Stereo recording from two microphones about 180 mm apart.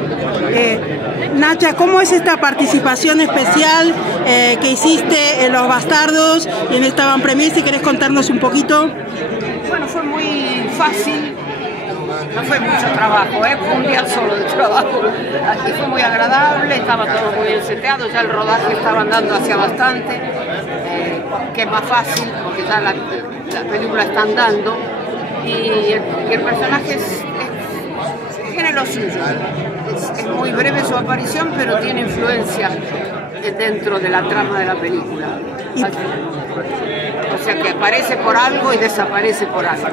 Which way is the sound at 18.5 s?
15° left (ahead or behind).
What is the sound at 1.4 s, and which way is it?
A woman's voice, 15° left (ahead or behind).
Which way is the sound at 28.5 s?
15° left (ahead or behind).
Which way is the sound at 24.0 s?
15° left (ahead or behind).